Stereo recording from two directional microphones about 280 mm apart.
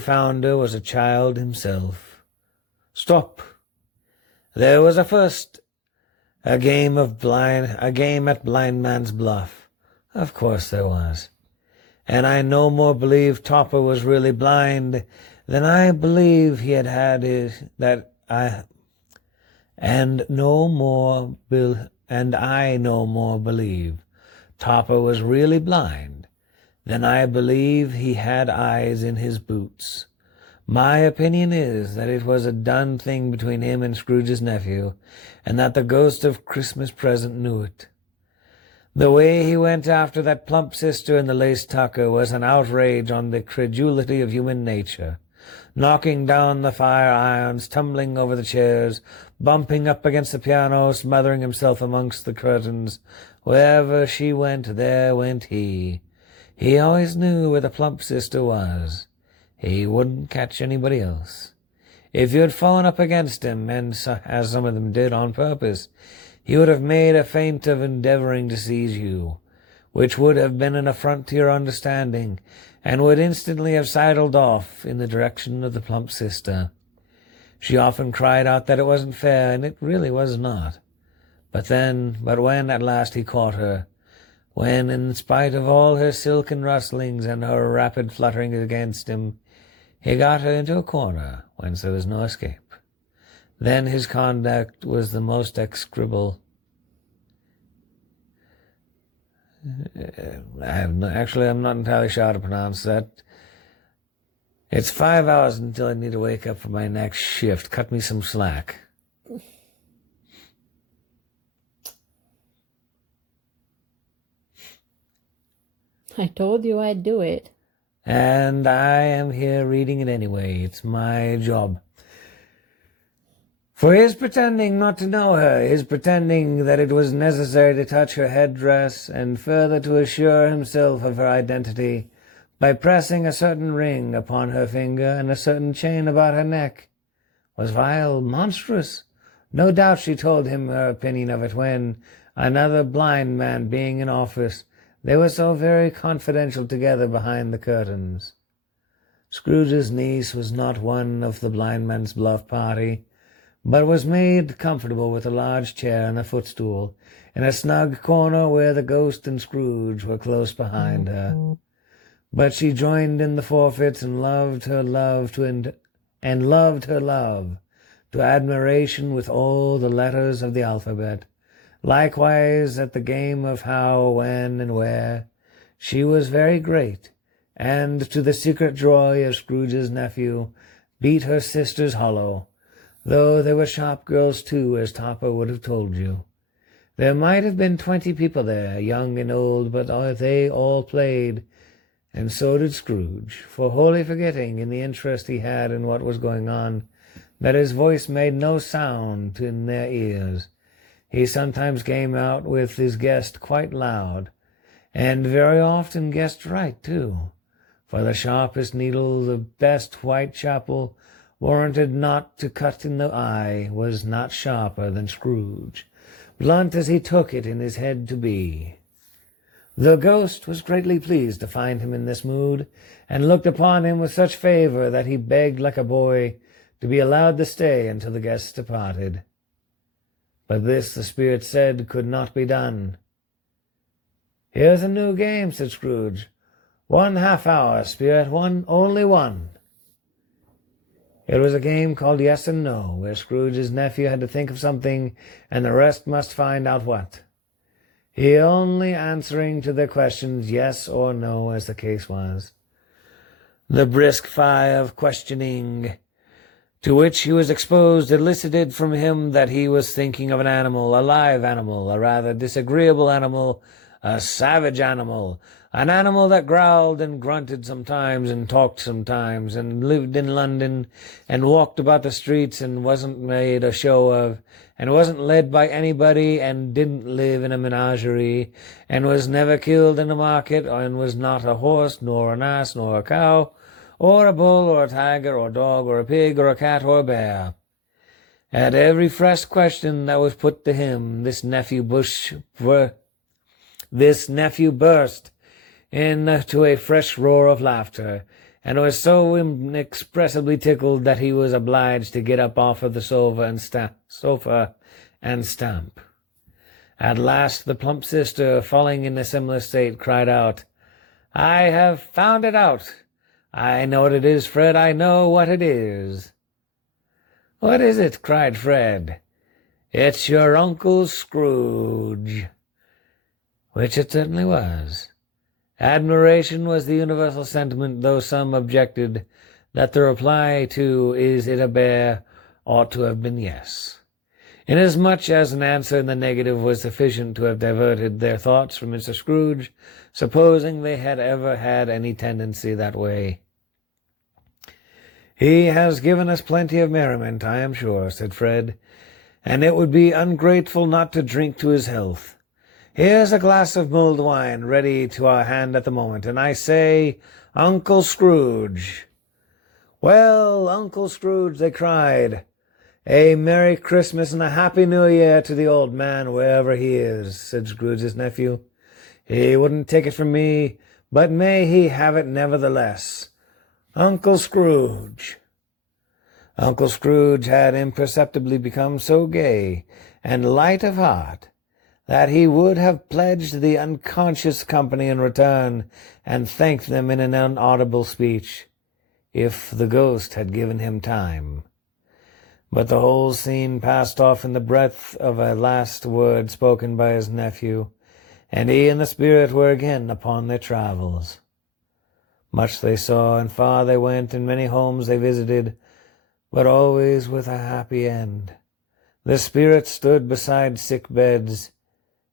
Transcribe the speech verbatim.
founder was a child himself. Stop! There was a first, a game of blind, a game at blind man's bluff. Of course there was. And I no more believe Topper was really blind than I believe he had had his, that I, and no more, and I no more believe Topper was really blind than I believe he had eyes in his boots. My opinion is that it was a done thing between him and Scrooge's nephew, and that the ghost of Christmas Present knew it. The way he went after that plump sister in the lace tucker was an outrage on the credulity of human nature, knocking down the fire irons, tumbling over the chairs, bumping up against the piano, smothering himself amongst the curtains. Wherever she went, there went he. He always knew where the plump sister was. He wouldn't catch anybody else. If you had fallen up against him, and so, as some of them did on purpose, he would have made a feint of endeavoring to seize you, which would have been an affront to your understanding, and would instantly have sidled off in the direction of the plump sister. She often cried out that it wasn't fair, and it really was not. But then, but when at last he caught her, when, in spite of all her silken rustlings and her rapid fluttering against him, he got her into a corner whence there was no escape, then his conduct was the most execrable. I have no, actually, I'm not entirely sure how to pronounce that. It's five hours until I need to wake up for my next shift. Cut me some slack. I told you I'd do it. And I am here reading it anyway. It's my job. For his pretending not to know her, his pretending that it was necessary to touch her headdress, and further to assure himself of her identity by pressing a certain ring upon her finger and a certain chain about her neck, was vile, monstrous. No doubt she told him her opinion of it when, another blind man being in office, they were so very confidential together behind the curtains. Scrooge's niece was not one of the blind man's bluff party, but was made comfortable with a large chair and a footstool in a snug corner where the ghost and Scrooge were close behind her. But she joined in the forfeits and loved her love to ind- and loved her love to admiration with all the letters of the alphabet. Likewise, at the game of how, when, and where, she was very great, and, to the secret joy of Scrooge's nephew, beat her sisters hollow, though there were shop girls too, as Topper would have told you. There might have been twenty people there, young and old, but they all played, and so did Scrooge, for wholly forgetting, in the interest he had in what was going on, that his voice made no sound in their ears. He sometimes came out with his guest quite loud, and very often guessed right, too, for the sharpest needle, the best Whitechapel, warranted not to cut in the eye, was not sharper than Scrooge, blunt as he took it in his head to be. The ghost was greatly pleased to find him in this mood, and looked upon him with such favour that he begged like a boy to be allowed to stay until the guests departed. But this, the spirit said, could not be done. "Here's a new game," said Scrooge. "One half hour, spirit, one, only one." It was a game called Yes and No, where Scrooge's nephew had to think of something, and the rest must find out what. He only answering to their questions yes or no, as the case was. The brisk fire of questioning to which he was exposed elicited from him that he was thinking of an animal, a live animal, a rather disagreeable animal, a savage animal, an animal that growled and grunted sometimes and talked sometimes and lived in London and walked about the streets and wasn't made a show of and wasn't led by anybody and didn't live in a menagerie and was never killed in a market and was not a horse nor an ass nor a cow or a bull or a tiger or a dog or a pig or a cat or a bear. At every fresh question that was put to him, this nephew Bush, this nephew burst into a fresh roar of laughter, and was so inexpressibly tickled that he was obliged to get up off of the sofa and, sta- sofa and stamp. At last the plump sister, falling in a similar state, cried out, "I have found it out. I know what it is, Fred, I know what it is." "What is it?" cried Fred. "It's your Uncle Scrooge." Which it certainly was. Admiration was the universal sentiment, though some objected that the reply to "Is it a bear?" ought to have been yes, inasmuch as an answer in the negative was sufficient to have diverted their thoughts from Mister Scrooge, supposing they had ever had any tendency that way. "He has given us plenty of merriment, I am sure," said Fred, "and it would be ungrateful not to drink to his health. Here's a glass of mulled wine ready to our hand at the moment, and I say, Uncle Scrooge." "Well, Uncle Scrooge," they cried, "a Merry Christmas and a Happy New Year to the old man wherever he is," said Scrooge's nephew. "He wouldn't take it from me, but may he have it nevertheless. Uncle Scrooge." Uncle Scrooge had imperceptibly become so gay and light of heart that he would have pledged the unconscious company in return and thanked them in an inaudible speech, if the ghost had given him time. But the whole scene passed off in the breath of a last word spoken by his nephew, and he and the spirit were again upon their travels. Much they saw, and far they went, and many homes they visited, but always with a happy end. The spirit stood beside sick beds,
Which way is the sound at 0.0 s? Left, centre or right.
Left.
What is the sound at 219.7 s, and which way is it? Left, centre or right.
Speech, left.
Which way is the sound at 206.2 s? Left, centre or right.
Left.